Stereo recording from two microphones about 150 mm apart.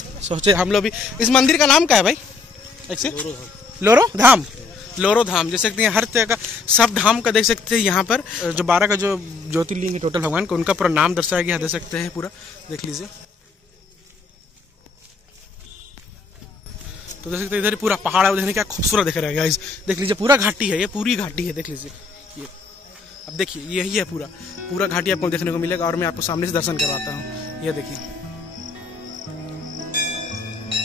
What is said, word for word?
सोचे हम लोग भी। इस मंदिर का नाम क्या है भाई? ऐसे लोरो धाम, लोरो धाम देख सकते हैं। हर तरह का सब धाम का देख सकते हैं यहाँ पर। जो बारह का जो ज्योतिर्लिंग है टोटल भगवान का, उनका पूरा नाम दर्शाया गया, देख सकते हैं पूरा, देख लीजिए। तो देख सकते हैं इधर पूरा पहाड़ है, देखने क्या खूबसूरत दिख रहा है गाइस। देख लीजिए पूरा घाटी है, ये पूरी घाटी है, देख लीजिए ये। अब देखिए यही है पूरा पूरा घाटी आपको देखने को मिलेगा। और मैं आपको सामने से दर्शन करवाता हूँ, ये देखिए।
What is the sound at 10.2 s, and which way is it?
Speech, 10° right (ahead or behind).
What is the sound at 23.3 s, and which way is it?
A man's voice, 5° right (ahead or behind).